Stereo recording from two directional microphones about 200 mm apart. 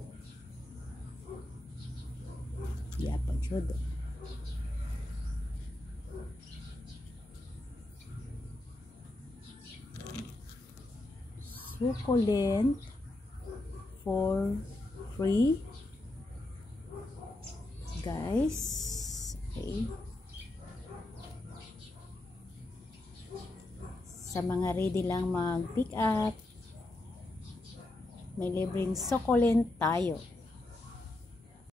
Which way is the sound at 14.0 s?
15° left (ahead or behind).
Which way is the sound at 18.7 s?
20° left (ahead or behind).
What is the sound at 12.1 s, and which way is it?
Speech, 20° left (ahead or behind).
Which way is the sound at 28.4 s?
10° left (ahead or behind).